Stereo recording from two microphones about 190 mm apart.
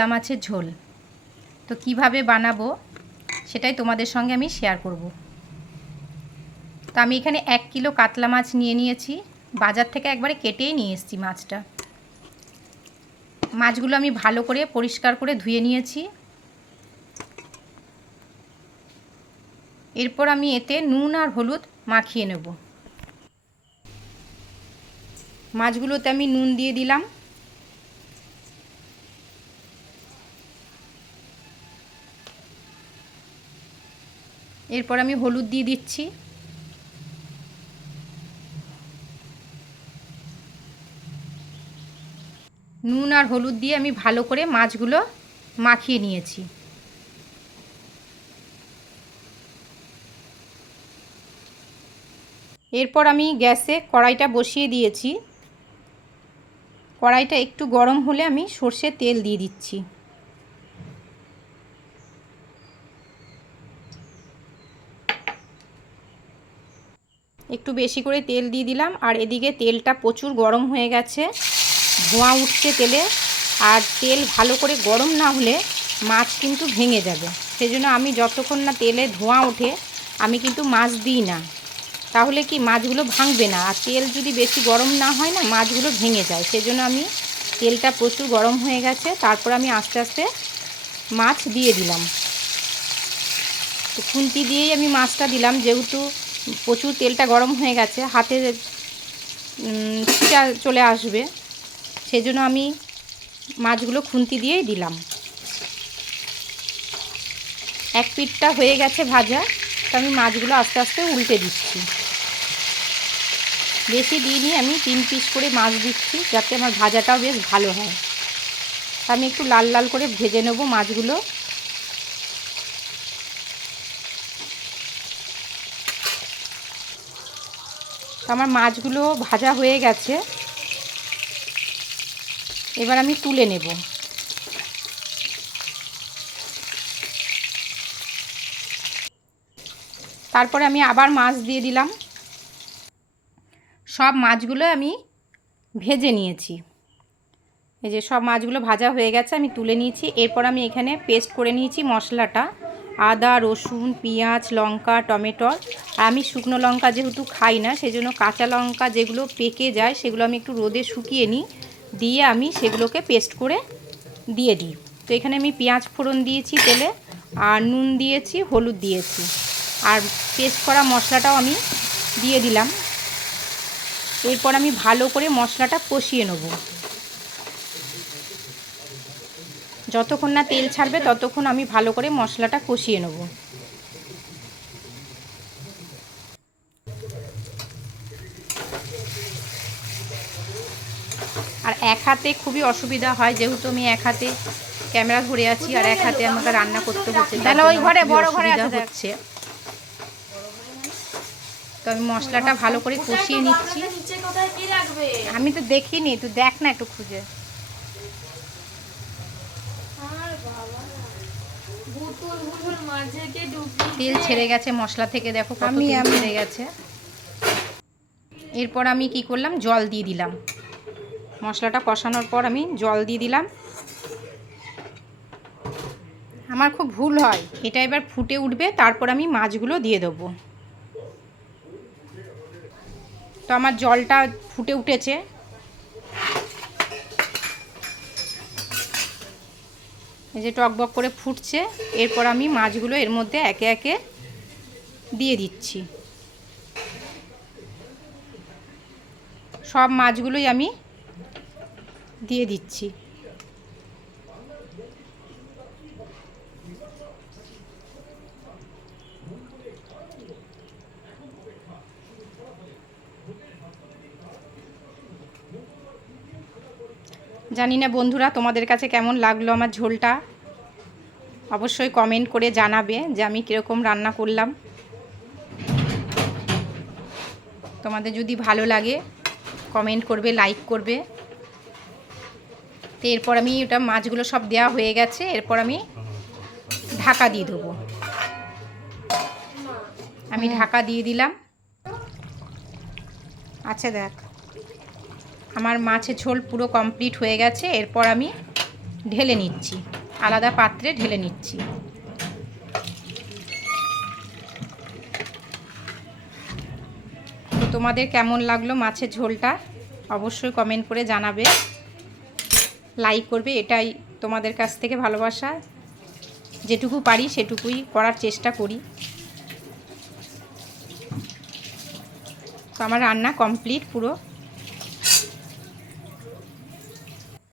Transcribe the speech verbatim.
মাছের ঝোল তো কিভাবে বানাবো সেটাই তোমাদের সঙ্গে আমি শেয়ার করব। তো আমি এখানে এক কিলো কাতলা মাছ নিয়ে নিয়েছি, বাজার থেকে একবারে কেটেই নিয়ে এসেছি মাছটা। মাছগুলো আমি ভালো করে পরিষ্কার করে ধুয়ে নিয়েছি। এরপর আমি এতে নুন আর হলুদ মাখিয়ে নেব। মাছগুলোতে আমি নুন দিয়ে দিলাম। এরপর আমি হলুদ দিয়ে দিচ্ছি। নুন আর হলুদ দিয়ে আমি ভালো করে মাছগুলো মাখিয়ে নিয়েছি। এরপর আমি গ্যাসে কড়াইটা বসিয়ে দিয়েছি। কড়াইটা একটু গরম হলে আমি সর্ষের তেল দিয়ে দিচ্ছি। একটু বেশি করে তেল দিয়ে দিলাম আর এদিকে তেলটা প্রচুর গরম হয়ে গেছে, ধোঁয়া উঠছে তেলে। আর তেল ভালো করে গরম না হলে মাছ কিন্তু ভেঙে যাবে, সেজন্য আমি যতক্ষণ না তেলে ধোঁয়া ওঠে আমি কিন্তু মাছ দিই না, তাহলে কি মাছগুলো ভাঙবে না। আর তেল যদি বেশি গরম না হয় না মাছগুলো ভেঙে যায়, সেজন্য আমি তেলটা প্রচুর গরম হয়ে গেছে, তারপর আমি আস্তে আস্তে মাছ দিয়ে দিলাম। তো খুন্তি দিয়েই আমি মাছটা দিলাম, যেহেতু প্রচুর তেলটা গরম হয়ে গেছে হাতে ছিটা চলে আসবে, সেজন্য আমি মাছগুলো খুন্তি দিয়েই দিলাম। এক পিঠটা হয়ে গেছে ভাজা, তো আমি মাছগুলো আস্তে আস্তে উল্টে দিচ্ছি। বেশি দিইনি, আমি তিন পিস করে মাছ দিচ্ছি যাতে আমার ভাজাটাও বেশ ভালো হয়। আমি একটু লাল লাল করে ভেজে নেব মাছগুলো। আমার মাছগুলো ভাজা হয়ে গেছে, এবার আমি তুলে নেব। তারপরে আমি আবার মাছ দিয়ে দিলাম। সব মাছগুলো আমি ভেজে নিয়েছি। এই যে সব মাছগুলো ভাজা হয়ে গেছে, আমি তুলে নিয়েছি। এরপর আমি এখানে পেস্ট করে নিয়েছি মশলাটা, আদা রসুন পেঁয়াজ লঙ্কা টমেটোর। আর আমি শুকনো লঙ্কা যেহেতু খাই না, সেজন্য কাঁচা লঙ্কা যেগুলো পেকে যায় সেগুলো আমি একটু রোদে শুকিয়ে নিই, দিয়ে আমি সেগুলোকে পেস্ট করে দিয়ে দিই। তো এখানে আমি পেঁয়াজ ফোড়ন দিয়েছি তেলে, আর নুন দিয়েছি, হলুদ দিয়েছি, আর পেস্ট করা মশলাটাও আমি দিয়ে দিলাম। এরপর আমি ভালো করে মশলাটা কষিয়ে নেব। যতক্ষণ না তেল ছাড়বে ততক্ষণ আমি ভালো করে মশলাটা কষিয়ে নেব। আর এক হাতে খুবই অসুবিধা হয়, যেহেতু আমি এক হাতে ক্যামেরা ধরে আছি আর এক হাতে আমাকে রান্না করতে হচ্ছে, তাহলে ওই ঘরে বড় ঘরে হচ্ছে। তো আমি মশলাটা ভালো করে কষিয়ে নিচ্ছি। আমি তো দেখিনি, তুই দেখ না একটু খুঁজে। তেল ছেড়ে গেছে মশলা থেকে, দেখো কত তেল ছেড়ে গেছে। এরপর আমি কি করলাম, জল দিয়ে দিলাম। মশলাটা কষানোর পর আমি জল দিয়ে দিলাম। আমার খুব ভুল হয়, এটা এবার ফুটে উঠবে, তারপর আমি মাছগুলো দিয়ে দেবো। তো আমার জলটা ফুটে উঠেছে। এই যে টকবক করে ফুটছে। এরপর আমি মাছগুলো এর মধ্যে একে একে দিয়ে দিচ্ছি। সব মাছগুলোই আমি দিয়ে দিচ্ছি। জানি না বন্ধুরা তোমাদের কাছে কেমন লাগলো আমার ঝোলটা, অবশ্যই কমেন্ট করে জানাবে যে আমি কীরকম রান্না করলাম। তোমাদের যদি ভালো লাগে কমেন্ট করবে, লাইক করবে। তো এরপর আমি ওটা মাছগুলো সব দেওয়া হয়ে গেছে, এরপর আমি ঢাকা দিয়ে দেবো। আমি ঢাকা দিয়ে দিলাম। আচ্ছা দেখ, আমার মাছের ঝোল পুরো কমপ্লিট হয়ে গেছে। এরপর আমি ঢেলে নিচ্ছি, আলাদা পাত্রে ঢেলে নিচ্ছি। তো তোমাদের কেমন লাগলো মাছের ঝোলটা অবশ্যই কমেন্ট করে জানাবে, লাইক করবে। এটাই তোমাদের কাছ থেকে ভালোবাসা, যেটুকু পারি সেটুকুই করার চেষ্টা করি। তো আমার রান্না কমপ্লিট পুরো।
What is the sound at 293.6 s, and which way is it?
Speech, 10° right (ahead or behind).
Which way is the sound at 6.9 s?
Centre (ahead or behind).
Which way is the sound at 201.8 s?
Centre (ahead or behind).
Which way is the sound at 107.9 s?
5° right (ahead or behind).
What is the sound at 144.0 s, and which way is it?
A woman's voice, centre (ahead or behind).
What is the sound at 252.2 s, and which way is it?
Speech, centre (ahead or behind).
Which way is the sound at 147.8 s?
10° right (ahead or behind).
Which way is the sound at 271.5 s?
Centre (ahead or behind).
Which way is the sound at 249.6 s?
Centre (ahead or behind).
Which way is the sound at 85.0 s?
Centre (ahead or behind).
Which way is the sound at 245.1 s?
Centre (ahead or behind).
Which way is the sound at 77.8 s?
5° left (ahead or behind).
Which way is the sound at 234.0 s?
5° right (ahead or behind).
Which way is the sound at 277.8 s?
Centre (ahead or behind).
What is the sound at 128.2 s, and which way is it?
Speech, centre (ahead or behind).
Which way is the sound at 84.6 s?
20° left (ahead or behind).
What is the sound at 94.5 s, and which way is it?
Speech, centre (ahead or behind).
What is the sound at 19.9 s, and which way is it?
A woman's voice, centre (ahead or behind).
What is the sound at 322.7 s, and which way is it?
A woman's voice, centre (ahead or behind).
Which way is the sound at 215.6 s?
15° right (ahead or behind).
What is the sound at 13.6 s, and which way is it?
A woman's voice, centre (ahead or behind).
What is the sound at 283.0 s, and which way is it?
A woman's voice, centre (ahead or behind).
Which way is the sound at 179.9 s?
Centre (ahead or behind).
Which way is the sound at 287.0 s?
Centre (ahead or behind).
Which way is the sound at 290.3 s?
5° right (ahead or behind).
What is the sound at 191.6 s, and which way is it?
Sizzle, 5° right (ahead or behind).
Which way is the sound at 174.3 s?
Centre (ahead or behind).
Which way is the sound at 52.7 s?
Centre (ahead or behind).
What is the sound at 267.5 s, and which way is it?
A woman's voice, centre (ahead or behind).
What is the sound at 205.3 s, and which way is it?
Speech, 5° right (ahead or behind).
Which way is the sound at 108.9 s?
5° left (ahead or behind).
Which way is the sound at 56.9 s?
Centre (ahead or behind).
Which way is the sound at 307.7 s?
Centre (ahead or behind).